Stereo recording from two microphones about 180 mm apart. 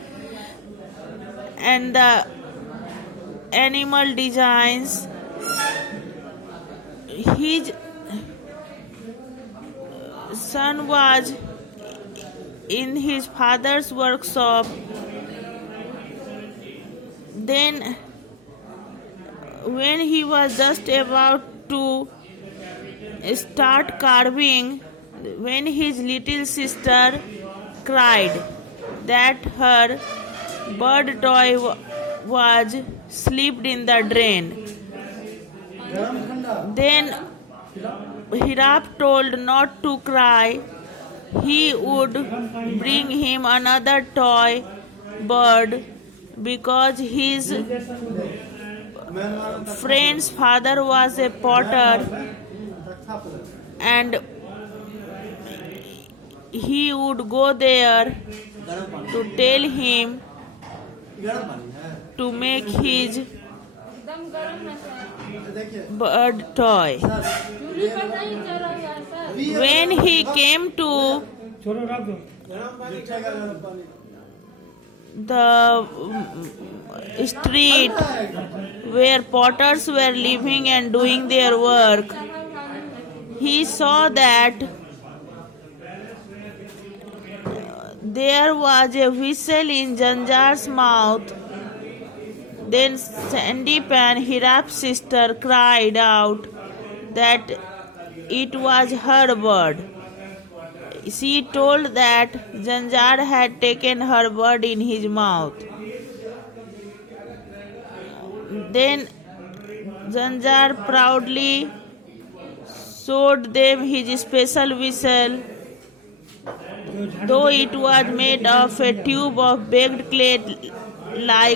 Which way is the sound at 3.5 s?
45° left (ahead or behind).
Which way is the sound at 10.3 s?
40° left (ahead or behind).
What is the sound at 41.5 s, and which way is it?
A woman's voice, 40° left (ahead or behind).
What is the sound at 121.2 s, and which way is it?
A man's voice, 45° left (ahead or behind).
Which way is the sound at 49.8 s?
40° left (ahead or behind).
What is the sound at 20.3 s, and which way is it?
Speech, 55° left (ahead or behind).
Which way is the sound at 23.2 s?
55° left (ahead or behind).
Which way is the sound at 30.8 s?
40° left (ahead or behind).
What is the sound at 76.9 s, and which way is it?
Speech, 40° left (ahead or behind).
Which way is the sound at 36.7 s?
45° left (ahead or behind).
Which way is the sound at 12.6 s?
45° left (ahead or behind).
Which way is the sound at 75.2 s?
40° left (ahead or behind).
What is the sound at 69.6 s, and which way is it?
Speech, 40° left (ahead or behind).